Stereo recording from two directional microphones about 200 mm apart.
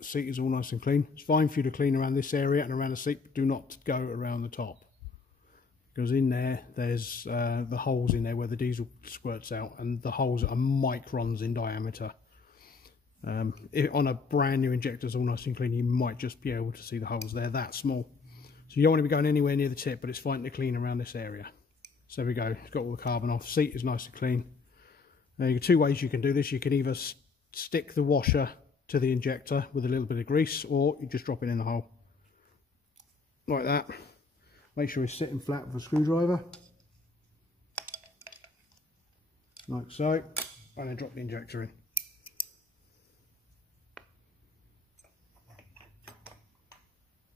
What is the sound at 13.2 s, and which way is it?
Speech, 50° left (ahead or behind).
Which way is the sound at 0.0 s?
45° left (ahead or behind).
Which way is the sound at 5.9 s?
50° left (ahead or behind).